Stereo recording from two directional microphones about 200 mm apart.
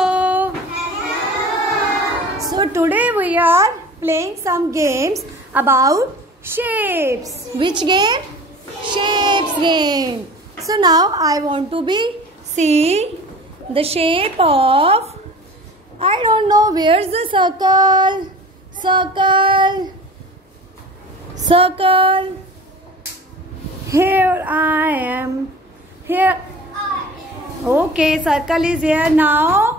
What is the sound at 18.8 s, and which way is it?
Child singing, 25° right (ahead or behind).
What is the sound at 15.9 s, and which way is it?
A woman's voice, 25° right (ahead or behind).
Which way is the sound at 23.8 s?
15° right (ahead or behind).